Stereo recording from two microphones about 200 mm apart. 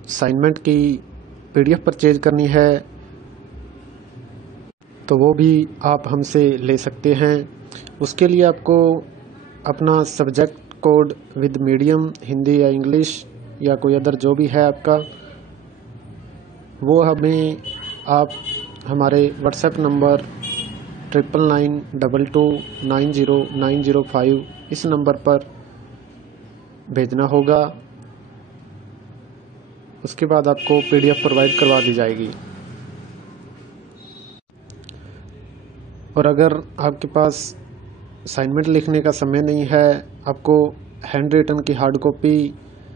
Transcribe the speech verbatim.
Assignment की PDF purchase करनी है तो वो भी आप हमसे ले सकते हैं। उसके लिए आपको अपना subject code with medium Hindi या इंग्लिश या कोई अदर जो भी है आपका, वो हमें आप हमारे WhatsApp number triple nine double two nine zero nine zero five इस नंबर पर भेजना होगा। उसके बाद आपको पीडीएफ प्रोवाइड करवा दी जाएगी। और अगर आपके पास असाइनमेंट लिखने का समय नहीं है, आपको हैंड रिटन की हार्ड कॉपी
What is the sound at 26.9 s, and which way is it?
A man's voice, 40° right (ahead or behind).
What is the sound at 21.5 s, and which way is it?
A man's voice, 40° right (ahead or behind).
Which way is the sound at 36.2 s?
35° right (ahead or behind).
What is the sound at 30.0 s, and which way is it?
A man's voice, 35° right (ahead or behind).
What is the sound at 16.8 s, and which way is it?
A man's voice, 35° right (ahead or behind).